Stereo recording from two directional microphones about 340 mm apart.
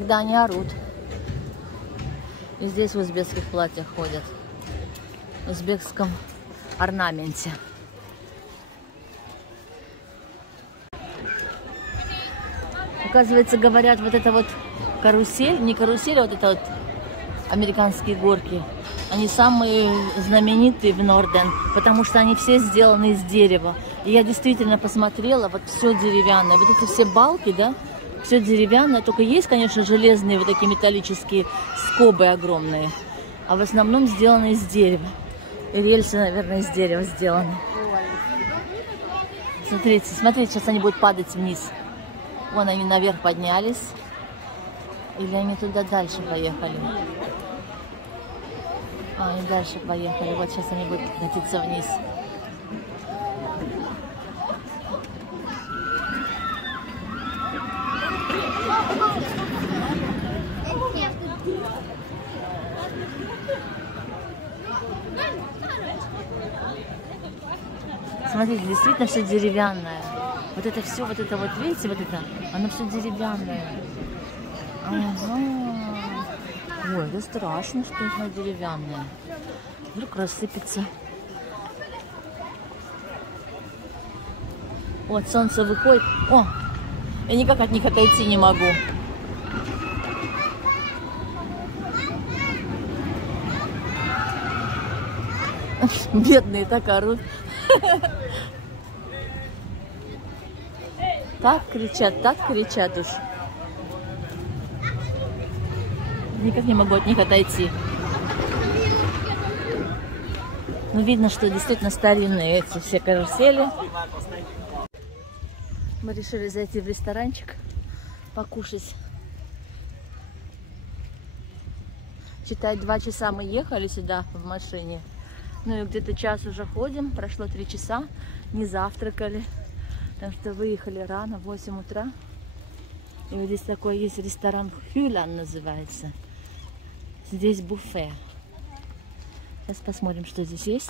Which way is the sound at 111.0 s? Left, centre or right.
Centre.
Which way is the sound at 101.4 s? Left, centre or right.
Centre.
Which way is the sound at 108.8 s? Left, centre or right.
Right.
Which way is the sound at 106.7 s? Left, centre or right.
Centre.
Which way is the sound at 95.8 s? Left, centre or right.
Centre.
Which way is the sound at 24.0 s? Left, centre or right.
Right.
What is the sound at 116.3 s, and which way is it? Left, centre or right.
Speech, centre.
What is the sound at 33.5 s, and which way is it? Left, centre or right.
Speech, right.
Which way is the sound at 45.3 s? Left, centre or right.
Centre.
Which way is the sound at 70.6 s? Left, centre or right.
Centre.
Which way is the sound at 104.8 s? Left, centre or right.
Right.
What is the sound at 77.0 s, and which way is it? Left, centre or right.
Speech, centre.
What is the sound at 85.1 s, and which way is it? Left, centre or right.
Speech, centre.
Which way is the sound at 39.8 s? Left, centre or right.
Centre.